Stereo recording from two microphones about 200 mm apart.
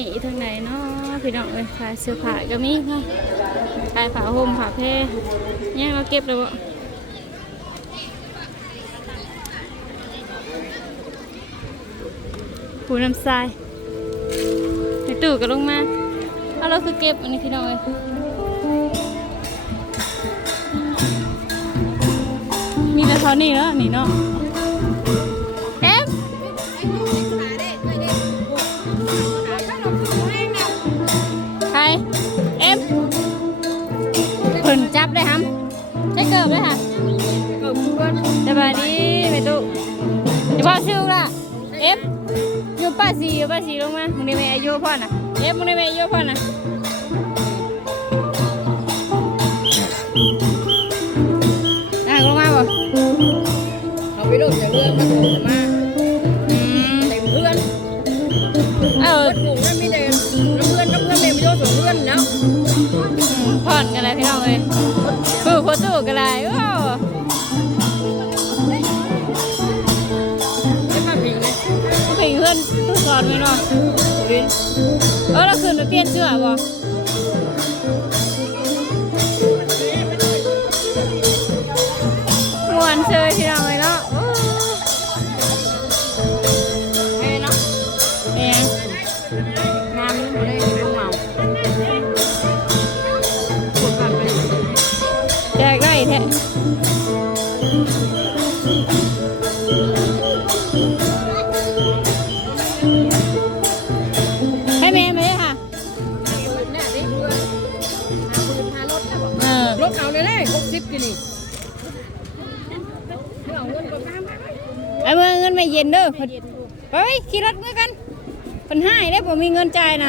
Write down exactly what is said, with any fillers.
ทางไหนเนาะพี่น้องเลยขายเสื้อผ้าก็มีค่ะขายผ้าห่มผ้าแพรเนี่ยเราเก็บเลยบ่ผูน้ำทรายในตู้ก็ลงมาเอาเราคือเก็บอันนี้พี่น้องเลยมีแต่เท่านี้เนาะนี่เนาะเอ็มใครเอ็มเพิ่นจับได้ฮัมใช้เกิบเลยค่ะเกิบก้อนสบายดีไปตู้จะบอกชื่อละเอ็มอยู่ป้าสีอยู่ป้าสีลงมามึงได้ไหมอายุพ่อน่ะเอ็มมึงได้ไหมอายุพ่อน่ะน่าลงมาบ่เอาไปดูจากเรื่องมาถูกมาเต็มเพื่อนเออถูกนั่นไม่เต็มน้ำเพื่อนน้ำเพื่อนเต็มไปโยนสองเพื่อนแล้วผ่อนกันเลยพี่น้องเลยฟูโคตู้กันเลยโอ้ไม่ทำผิงเลยผิงเพื่อนตู้สอนไหมเนาะเออเราคืนไปเปลี่ยนเสื้อบ่มวนเชยที่เราเลยเนาะเฮ้ยเนาะเนี่ยน้ำไม่ได้ลงเมาปวดปากไปแจกได้แท้ให้แม่ไหมค่ะเออรถเอาเลยเลยหกสิบกี่นี่ไอ้เมื่อเงินไม่เย็นเด้อเฮ้ยขี่รถเมื่อกันคนให้ได้ผมมีเงินจ่ายนะ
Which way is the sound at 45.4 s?
30° left (ahead or behind).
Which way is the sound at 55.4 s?
50° left (ahead or behind).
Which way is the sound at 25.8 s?
20° left (ahead or behind).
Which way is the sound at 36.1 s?
25° left (ahead or behind).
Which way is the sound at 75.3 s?
30° left (ahead or behind).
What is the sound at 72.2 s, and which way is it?
Music, 30° left (ahead or behind).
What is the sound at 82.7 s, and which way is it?
Music, 5° left (ahead or behind).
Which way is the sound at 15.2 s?
Centre (ahead or behind).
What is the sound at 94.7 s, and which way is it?
Music, 60° right (ahead or behind).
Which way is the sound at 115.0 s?
35° left (ahead or behind).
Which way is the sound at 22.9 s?
20° left (ahead or behind).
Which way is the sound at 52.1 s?
50° left (ahead or behind).